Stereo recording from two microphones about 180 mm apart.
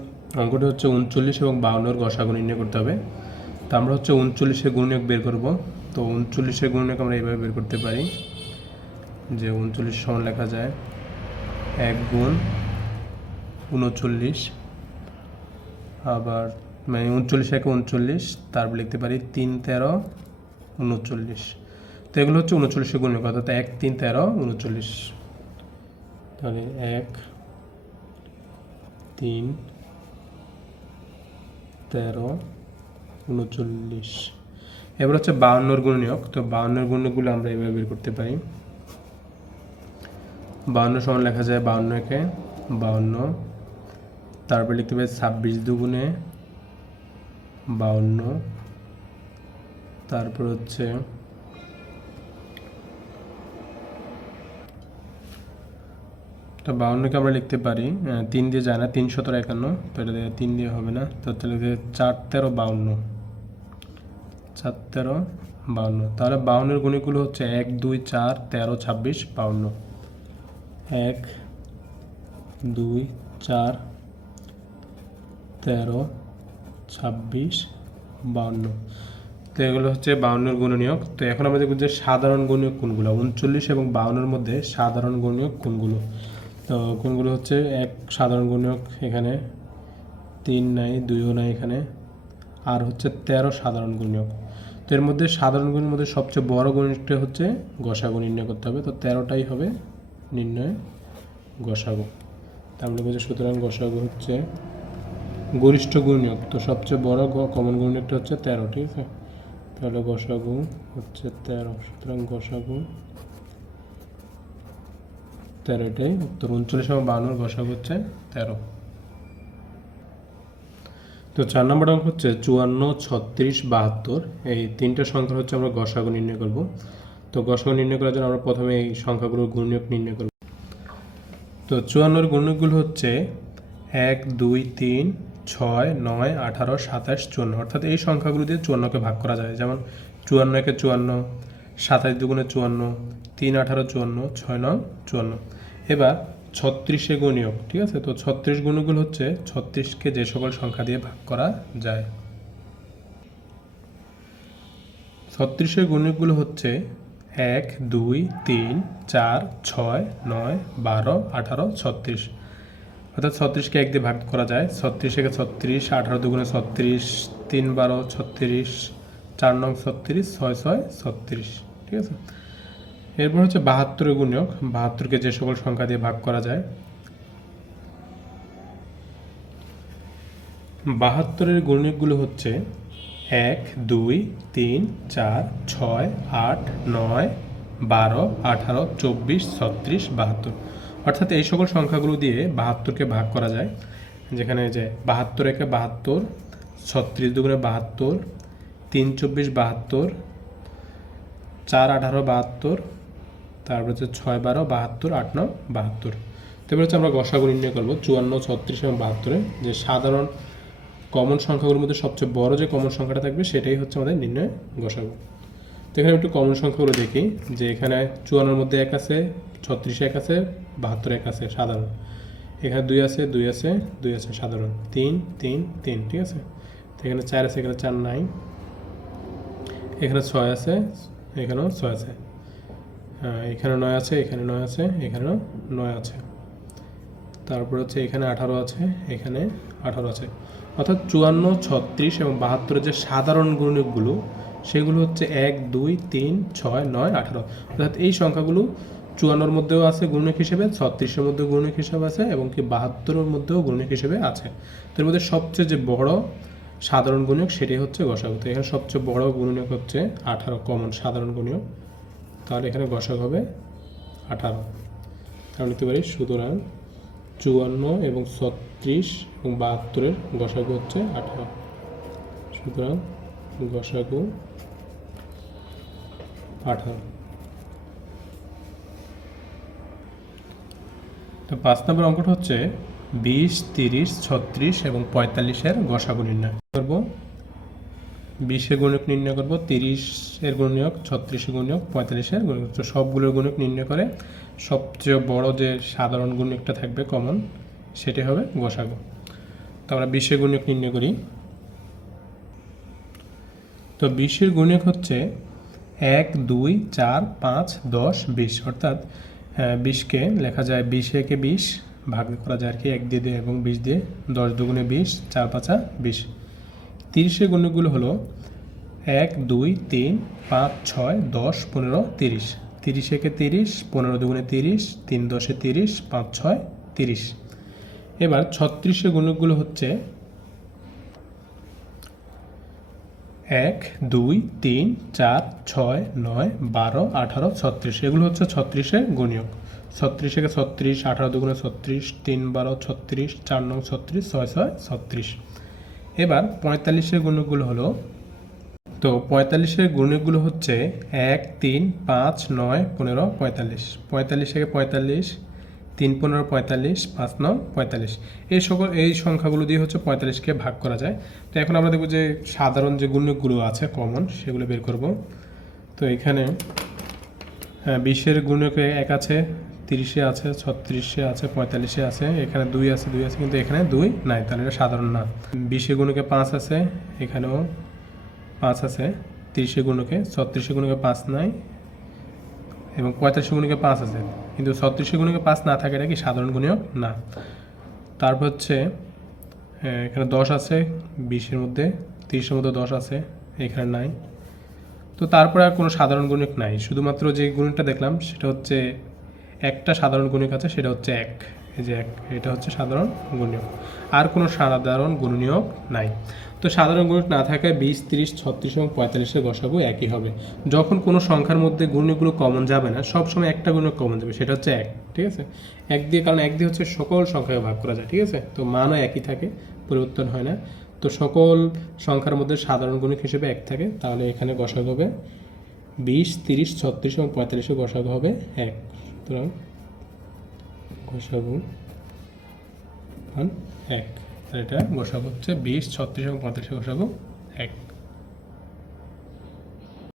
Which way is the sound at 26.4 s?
30° right (ahead or behind).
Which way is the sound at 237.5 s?
15° right (ahead or behind).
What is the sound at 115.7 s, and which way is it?
A man's voice, 30° right (ahead or behind).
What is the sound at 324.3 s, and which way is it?
Speech, 15° right (ahead or behind).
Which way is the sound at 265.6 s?
25° right (ahead or behind).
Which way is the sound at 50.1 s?
15° right (ahead or behind).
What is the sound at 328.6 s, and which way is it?
Speech, 20° right (ahead or behind).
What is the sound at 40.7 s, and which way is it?
A man's voice, 20° right (ahead or behind).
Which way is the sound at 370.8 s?
15° right (ahead or behind).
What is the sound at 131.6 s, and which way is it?
Speech, 20° right (ahead or behind).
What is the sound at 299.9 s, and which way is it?
Speech, 10° right (ahead or behind).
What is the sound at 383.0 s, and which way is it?
Speech, 10° right (ahead or behind).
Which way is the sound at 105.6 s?
40° right (ahead or behind).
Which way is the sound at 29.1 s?
30° right (ahead or behind).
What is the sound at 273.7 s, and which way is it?
Speech, 30° right (ahead or behind).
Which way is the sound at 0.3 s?
25° right (ahead or behind).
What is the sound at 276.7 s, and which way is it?
Speech, 30° right (ahead or behind).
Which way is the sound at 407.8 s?
20° right (ahead or behind).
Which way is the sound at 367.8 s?
20° right (ahead or behind).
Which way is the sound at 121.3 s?
25° right (ahead or behind).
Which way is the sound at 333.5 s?
15° right (ahead or behind).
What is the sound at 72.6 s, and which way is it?
Speech, 35° right (ahead or behind).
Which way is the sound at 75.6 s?
30° right (ahead or behind).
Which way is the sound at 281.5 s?
20° right (ahead or behind).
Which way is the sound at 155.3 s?
20° right (ahead or behind).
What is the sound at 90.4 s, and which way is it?
Speech, 25° right (ahead or behind).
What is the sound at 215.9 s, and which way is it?
Speech, 25° right (ahead or behind).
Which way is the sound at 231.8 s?
20° right (ahead or behind).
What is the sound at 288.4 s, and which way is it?
Speech, 20° right (ahead or behind).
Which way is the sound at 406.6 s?
5° right (ahead or behind).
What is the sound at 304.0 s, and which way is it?
A man's voice, 25° right (ahead or behind).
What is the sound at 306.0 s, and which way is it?
A man's voice, 20° right (ahead or behind).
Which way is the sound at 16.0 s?
15° right (ahead or behind).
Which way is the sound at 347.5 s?
15° right (ahead or behind).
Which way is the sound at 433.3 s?
35° right (ahead or behind).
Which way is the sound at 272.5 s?
30° right (ahead or behind).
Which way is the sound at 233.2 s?
20° right (ahead or behind).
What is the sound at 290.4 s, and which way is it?
Speech, 20° right (ahead or behind).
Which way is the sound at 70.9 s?
30° right (ahead or behind).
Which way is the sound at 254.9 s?
20° right (ahead or behind).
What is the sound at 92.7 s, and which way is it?
A man's voice, 25° right (ahead or behind).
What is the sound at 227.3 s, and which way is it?
Speech, 20° right (ahead or behind).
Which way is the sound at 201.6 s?
15° right (ahead or behind).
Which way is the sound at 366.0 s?
20° right (ahead or behind).